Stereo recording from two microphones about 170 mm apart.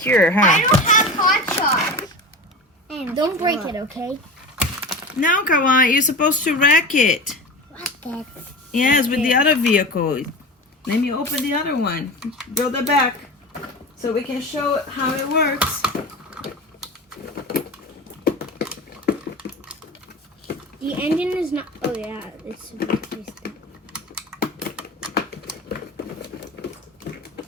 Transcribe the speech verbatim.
Sure, huh? I don't have hot shots. Don't break it, okay? No, Kawaii, you're supposed to wreck it. Wreck it? Yes, with the other vehicle. Let me open the other one. Go the back so we can show how it works. The engine is not. Oh yeah, it's.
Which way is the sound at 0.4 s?
50° left (ahead or behind).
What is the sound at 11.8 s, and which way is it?
Speech, 60° left (ahead or behind).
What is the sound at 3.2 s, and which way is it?
Speech, 25° right (ahead or behind).